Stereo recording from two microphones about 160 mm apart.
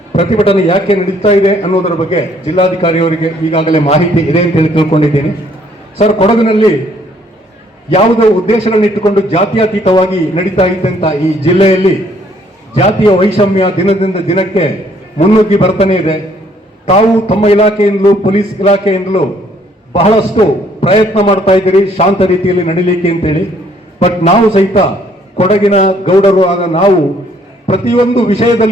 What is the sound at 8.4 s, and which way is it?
A man's voice, 40° left (ahead or behind).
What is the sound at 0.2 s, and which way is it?
A man's voice, 35° left (ahead or behind).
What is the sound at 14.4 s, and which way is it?
A man's voice, 40° left (ahead or behind).